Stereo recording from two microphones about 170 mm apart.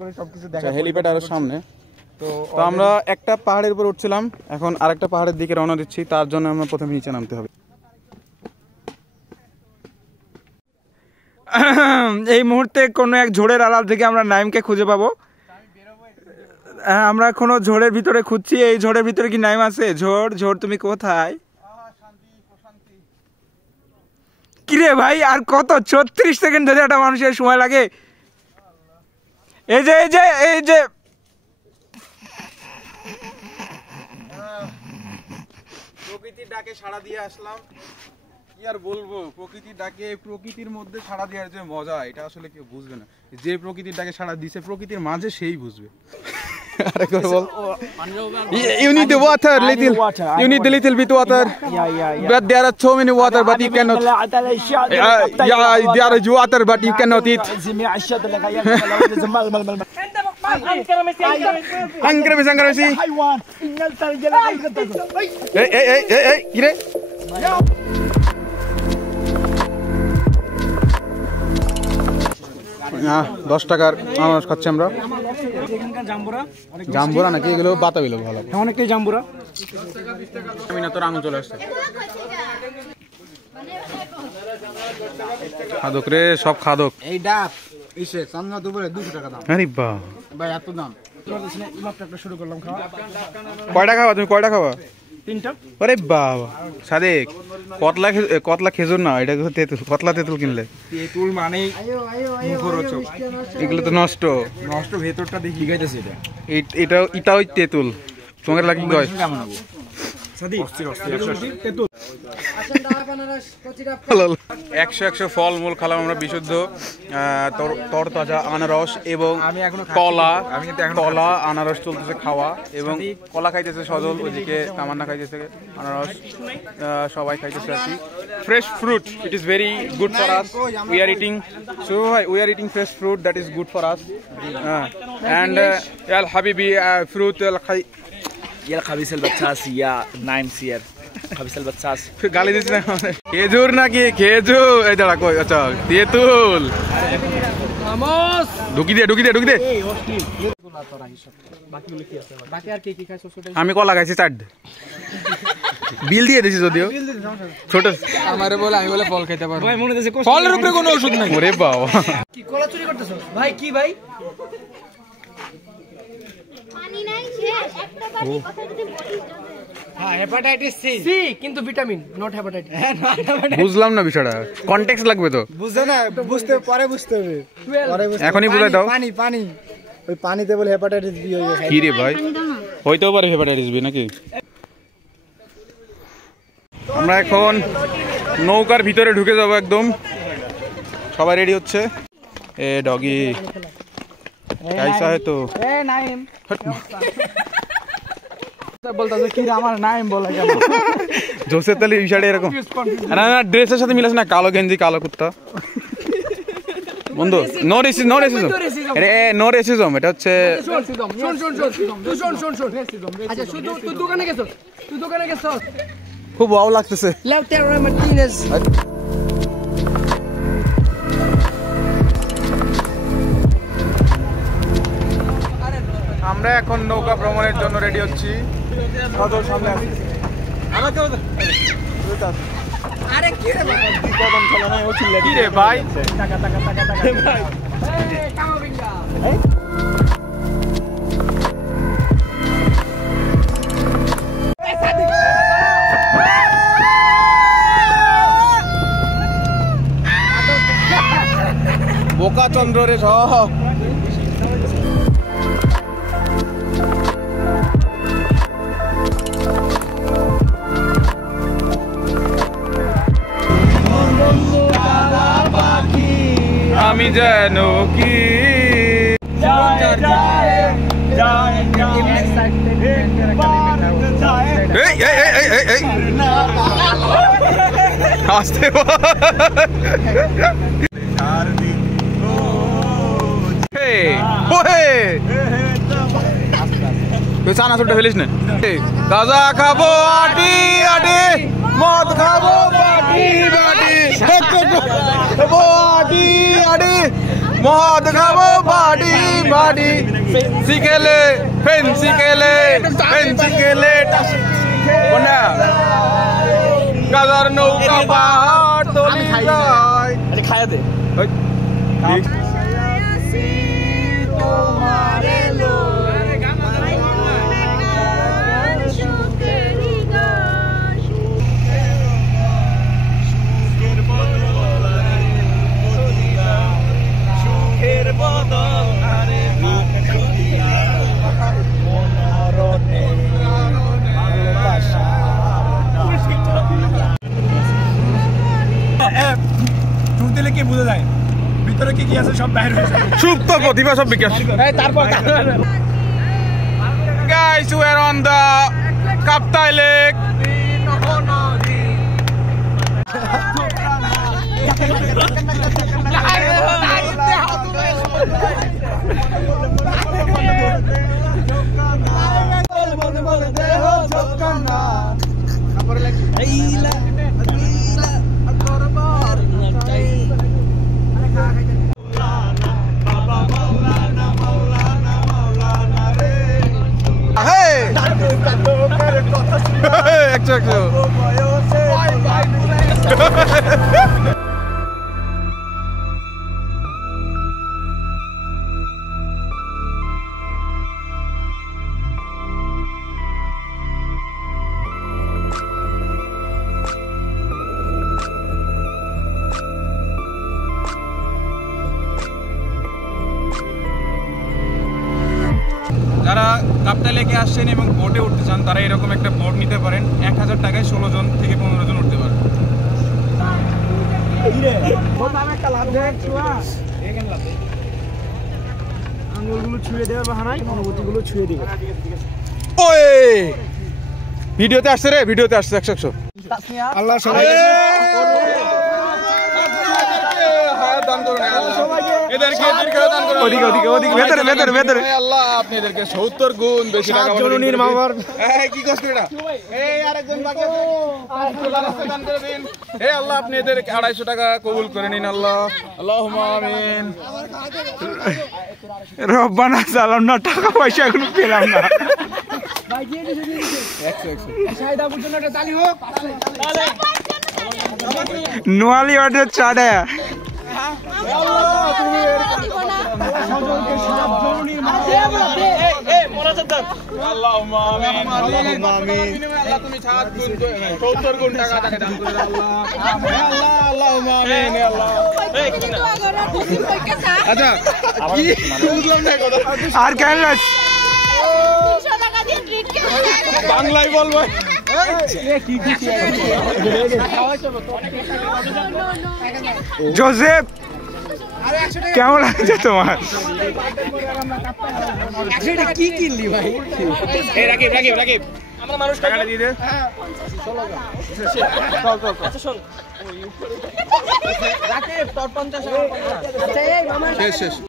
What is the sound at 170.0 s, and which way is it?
A man's voice, 55° right (ahead or behind).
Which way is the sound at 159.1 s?
10° right (ahead or behind).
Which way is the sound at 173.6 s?
25° right (ahead or behind).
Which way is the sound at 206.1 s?
70° right (ahead or behind).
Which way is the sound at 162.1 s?
85° right.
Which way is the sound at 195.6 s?
40° left (ahead or behind).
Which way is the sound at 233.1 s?
85° left.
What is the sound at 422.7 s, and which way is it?
Speech, centre (ahead or behind).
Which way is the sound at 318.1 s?
85° right.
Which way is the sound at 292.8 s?
80° left.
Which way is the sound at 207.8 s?
5° right (ahead or behind).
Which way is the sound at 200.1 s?
25° left (ahead or behind).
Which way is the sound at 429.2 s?
60° left (ahead or behind).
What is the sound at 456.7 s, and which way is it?
Speech, 15° right (ahead or behind).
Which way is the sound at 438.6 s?
70° right (ahead or behind).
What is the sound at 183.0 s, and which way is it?
Speech, 40° right (ahead or behind).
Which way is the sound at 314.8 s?
65° right (ahead or behind).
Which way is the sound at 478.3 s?
60° left (ahead or behind).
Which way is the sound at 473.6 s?
50° left (ahead or behind).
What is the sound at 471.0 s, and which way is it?
A man's voice, 55° left (ahead or behind).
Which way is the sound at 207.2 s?
20° right (ahead or behind).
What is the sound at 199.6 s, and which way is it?
Speech, 10° left (ahead or behind).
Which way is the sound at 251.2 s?
60° right (ahead or behind).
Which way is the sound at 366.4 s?
55° left (ahead or behind).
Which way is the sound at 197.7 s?
55° left (ahead or behind).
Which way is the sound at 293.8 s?
60° left (ahead or behind).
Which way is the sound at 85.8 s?
30° right (ahead or behind).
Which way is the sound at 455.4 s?
55° right (ahead or behind).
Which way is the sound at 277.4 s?
40° right (ahead or behind).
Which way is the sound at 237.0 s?
55° left (ahead or behind).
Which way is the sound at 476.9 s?
75° right (ahead or behind).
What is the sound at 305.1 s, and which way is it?
Speech, 15° left (ahead or behind).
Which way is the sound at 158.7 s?
35° right (ahead or behind).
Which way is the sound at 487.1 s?
50° right (ahead or behind).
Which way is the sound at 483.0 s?
50° right (ahead or behind).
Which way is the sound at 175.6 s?
75° right (ahead or behind).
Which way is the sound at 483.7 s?
40° left (ahead or behind).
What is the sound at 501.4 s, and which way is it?
Speech, 20° right (ahead or behind).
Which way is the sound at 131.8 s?
25° left (ahead or behind).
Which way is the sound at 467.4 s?
35° left (ahead or behind).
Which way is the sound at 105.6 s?
65° right (ahead or behind).